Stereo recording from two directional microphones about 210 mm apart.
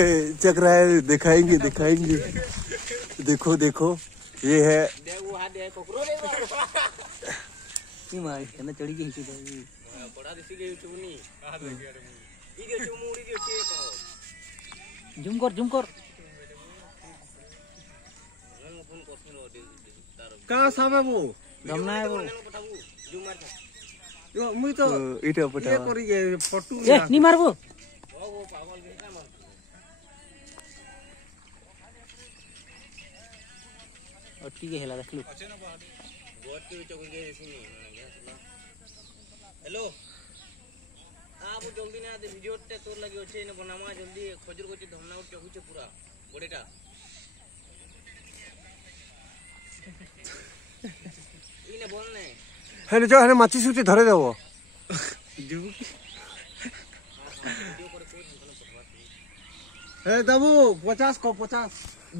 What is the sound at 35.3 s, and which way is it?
Speech, 40° right (ahead or behind).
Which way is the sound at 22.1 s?
45° right (ahead or behind).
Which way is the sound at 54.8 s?
55° right (ahead or behind).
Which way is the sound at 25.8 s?
50° right (ahead or behind).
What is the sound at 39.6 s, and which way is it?
Speech, 40° right (ahead or behind).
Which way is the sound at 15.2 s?
20° left (ahead or behind).